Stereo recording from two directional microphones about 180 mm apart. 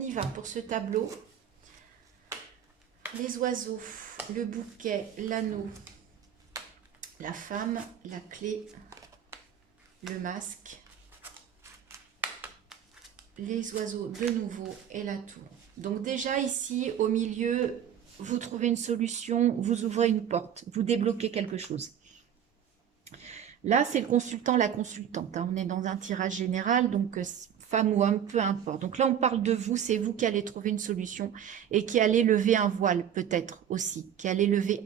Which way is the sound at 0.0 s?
45° right (ahead or behind).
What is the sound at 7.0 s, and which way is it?
Speech, 45° right (ahead or behind).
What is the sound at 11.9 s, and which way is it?
Clapping, 10° right (ahead or behind).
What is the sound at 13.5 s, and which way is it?
Speech, 45° right (ahead or behind).